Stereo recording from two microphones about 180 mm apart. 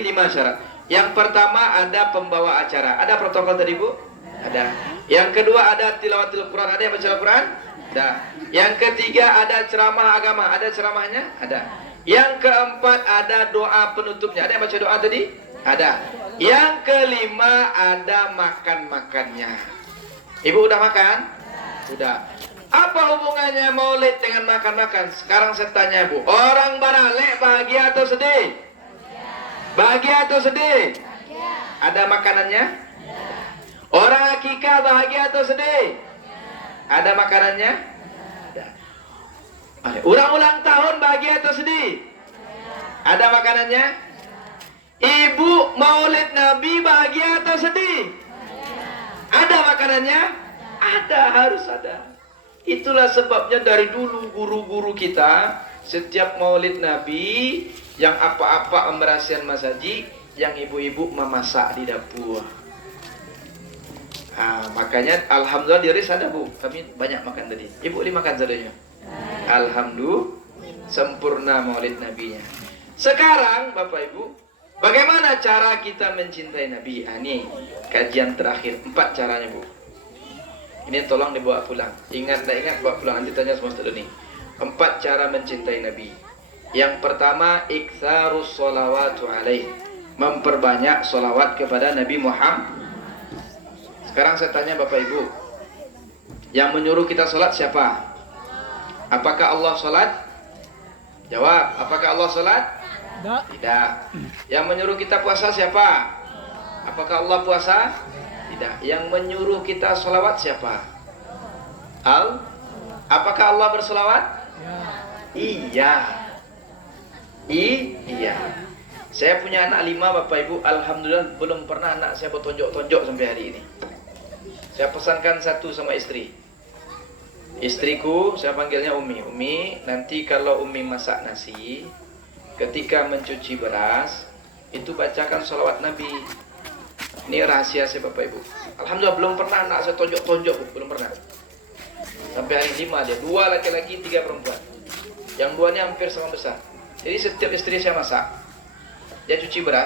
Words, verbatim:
Lima syarat. Yang pertama ada pembawa acara. Ada protokol tadi Bu? Ada. Yang kedua ada tilawatil Quran. Ada yang baca Al-Quran? Ada. Yang ketiga ada ceramah agama. Ada ceramahnya? Ada. Yang keempat ada doa penutupnya. Ada yang baca doa tadi? Ada. Yang kelima ada makan-makannya. Ibu udah makan? Sudah. Apa hubungannya maulid dengan makan-makan? Sekarang saya tanya Bu, orang baralek bahagia atau sedih? Bahagia atau sedih? Bahagia. Ada makanannya? Ada. Orang akikah bahagia atau sedih? Bahagia. Ada makanannya? Ada. Orang ulang tahun bahagia atau sedih? Bahagia. Ada makanannya? Ada. Ibu maulid Nabi bahagia atau sedih? Bahagia. Ada makanannya? Ada. Ada, harus ada. Itulah sebabnya dari dulu guru-guru kita setiap maulid Nabi, yang apa-apa pemberasihan masjid, yang ibu-ibu memasak di dapur. Nah, makanya alhamdulillah di Riz ada Bu, kami banyak makan tadi. Ibu boleh makan seadanya. Alhamdulillah sempurna maulid Nabinya. Sekarang Bapak Ibu, bagaimana cara kita mencintai Nabi? Ah, ini kajian terakhir, empat caranya Bu. Ini tolong dibawa pulang. Ingat tak ingat bawa pulang, nanti tanya semua dulu nih. Empat cara mencintai Nabi. Yang pertama, iktsarus sholawatu alaih, memperbanyak sholawat kepada Nabi Muhammad. Sekarang saya tanya Bapak Ibu, yang menyuruh kita sholat siapa? Apakah Allah sholat? Jawab, apakah Allah sholat? Tidak. Tidak. Yang menyuruh kita puasa siapa? Apakah Allah puasa? Tidak. Yang menyuruh kita sholawat siapa? Al? Apakah Allah bersolawat? Ya. Iya. I, iya. Saya punya anak lima Bapak Ibu. Alhamdulillah belum pernah anak saya bertonjok-tonjok sampai hari ini. Saya pesankan satu sama istri. Istriku saya panggilnya Umi. Umi, nanti kalau Umi masak nasi, ketika mencuci beras, itu bacakan sholawat Nabi. Ini rahasia saya Bapak Ibu. Alhamdulillah belum pernah anak saya tonjok-tonjok, belum pernah. Sampai hari lima dia, dua laki-laki, tiga perempuan. Yang dua ini hampir sama besar. Jadi setiap istri saya masak, dia cuci beras,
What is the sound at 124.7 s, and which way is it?
A man's voice, 40° right (ahead or behind).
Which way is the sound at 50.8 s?
35° right (ahead or behind).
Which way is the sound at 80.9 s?
40° right (ahead or behind).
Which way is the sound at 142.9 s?
35° right (ahead or behind).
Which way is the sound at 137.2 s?
35° right (ahead or behind).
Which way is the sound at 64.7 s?
35° right (ahead or behind).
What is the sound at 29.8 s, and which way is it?
A man's voice, 35° right (ahead or behind).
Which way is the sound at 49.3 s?
35° right (ahead or behind).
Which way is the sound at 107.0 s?
35° right (ahead or behind).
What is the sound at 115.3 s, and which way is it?
A man's voice, 35° right (ahead or behind).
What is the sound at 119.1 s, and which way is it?
A man's voice, 35° right (ahead or behind).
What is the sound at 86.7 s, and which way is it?
Speech, 40° right (ahead or behind).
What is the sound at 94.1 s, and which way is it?
Speech, 35° right (ahead or behind).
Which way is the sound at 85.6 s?
40° right (ahead or behind).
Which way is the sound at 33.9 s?
35° right (ahead or behind).